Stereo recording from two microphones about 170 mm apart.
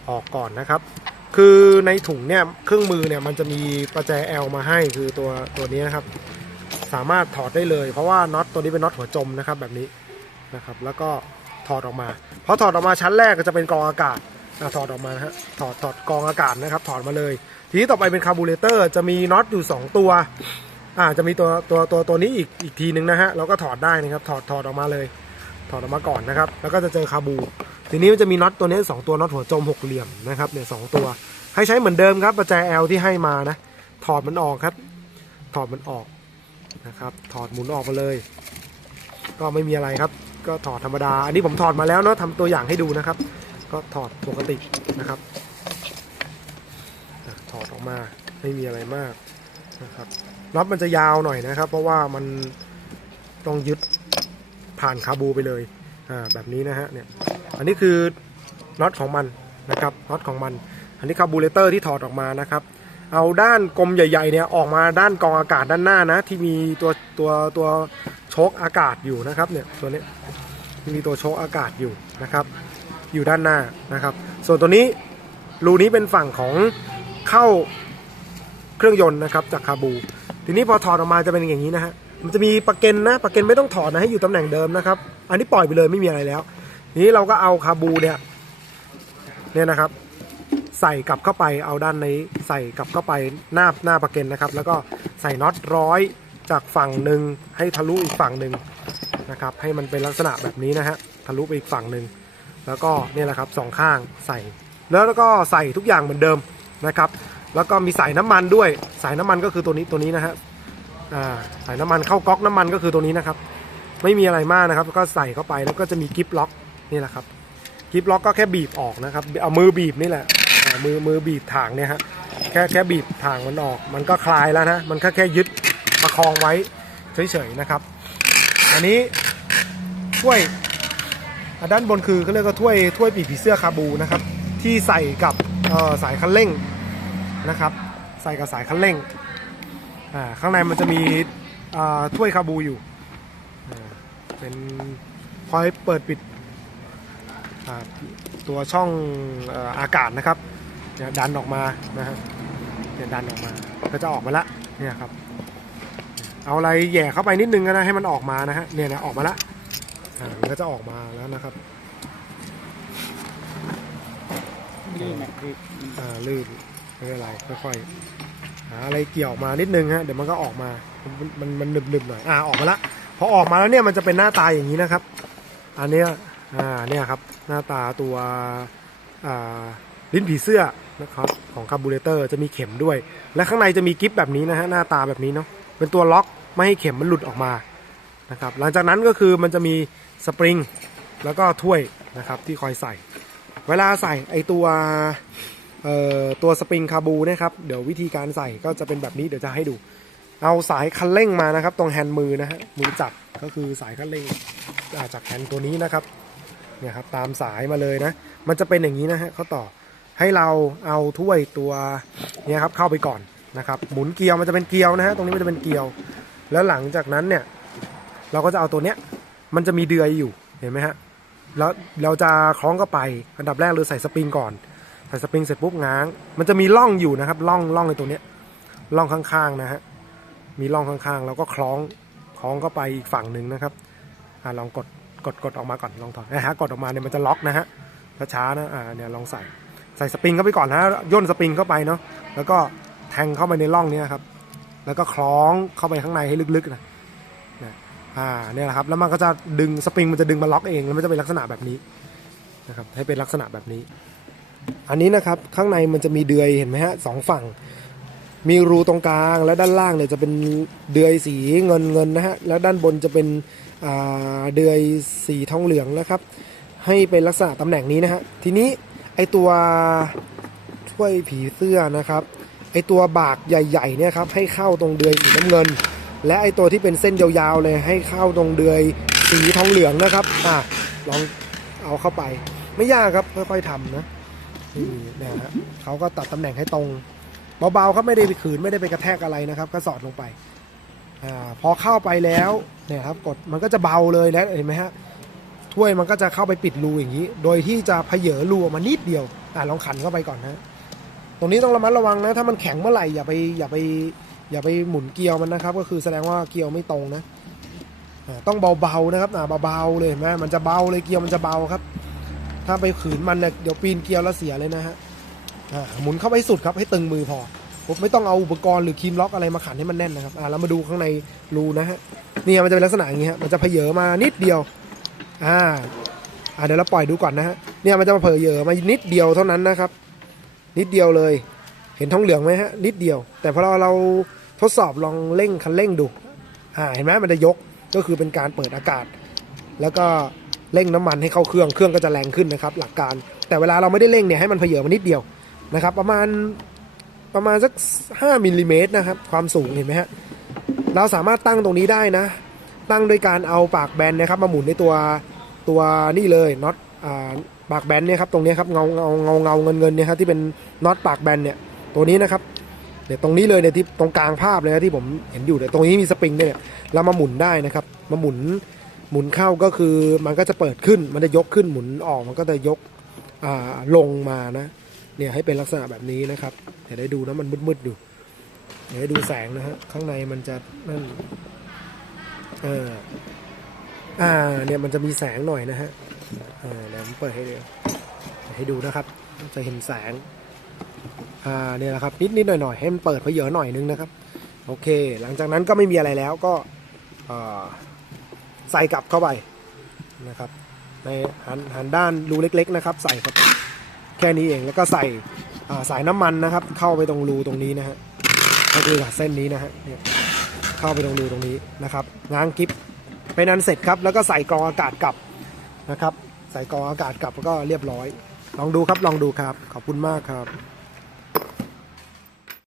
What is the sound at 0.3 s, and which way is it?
Speech, 10° right (ahead or behind).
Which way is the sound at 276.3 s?
25° right (ahead or behind).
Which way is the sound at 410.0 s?
35° left (ahead or behind).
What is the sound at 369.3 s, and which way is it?
Speech, 25° right (ahead or behind).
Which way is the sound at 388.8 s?
20° right (ahead or behind).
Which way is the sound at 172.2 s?
25° right (ahead or behind).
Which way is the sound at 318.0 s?
20° right (ahead or behind).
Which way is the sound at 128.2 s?
60° left (ahead or behind).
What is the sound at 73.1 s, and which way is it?
Speech, 15° right (ahead or behind).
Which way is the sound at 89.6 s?
15° right (ahead or behind).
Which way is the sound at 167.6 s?
15° right (ahead or behind).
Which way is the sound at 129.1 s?
60° left (ahead or behind).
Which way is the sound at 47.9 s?
20° right (ahead or behind).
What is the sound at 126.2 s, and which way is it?
Speech, 10° right (ahead or behind).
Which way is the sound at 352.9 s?
25° right (ahead or behind).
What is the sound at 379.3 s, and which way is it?
Speech, 20° right (ahead or behind).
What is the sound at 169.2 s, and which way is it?
Speech, 20° right (ahead or behind).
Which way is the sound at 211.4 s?
15° right (ahead or behind).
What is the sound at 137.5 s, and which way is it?
Speech, 20° right (ahead or behind).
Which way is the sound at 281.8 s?
20° right (ahead or behind).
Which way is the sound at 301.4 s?
25° right (ahead or behind).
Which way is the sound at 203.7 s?
30° right (ahead or behind).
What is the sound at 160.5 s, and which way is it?
Speech, 25° right (ahead or behind).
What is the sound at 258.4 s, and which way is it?
Speech, 30° right (ahead or behind).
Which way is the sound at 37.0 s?
15° right (ahead or behind).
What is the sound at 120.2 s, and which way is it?
Mechanisms, 60° left (ahead or behind).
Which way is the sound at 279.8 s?
30° right (ahead or behind).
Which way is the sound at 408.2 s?
35° left (ahead or behind).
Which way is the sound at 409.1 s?
20° right (ahead or behind).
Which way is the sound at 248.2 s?
25° right (ahead or behind).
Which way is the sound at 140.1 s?
15° right (ahead or behind).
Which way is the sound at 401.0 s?
15° right (ahead or behind).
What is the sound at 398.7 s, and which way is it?
Speech, 25° right (ahead or behind).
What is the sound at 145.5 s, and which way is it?
Speech, centre (ahead or behind).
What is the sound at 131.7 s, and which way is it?
Speech, 20° right (ahead or behind).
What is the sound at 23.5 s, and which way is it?
Speech, 10° right (ahead or behind).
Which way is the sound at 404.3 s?
15° right (ahead or behind).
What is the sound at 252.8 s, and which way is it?
Speech, 30° right (ahead or behind).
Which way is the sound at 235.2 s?
10° right (ahead or behind).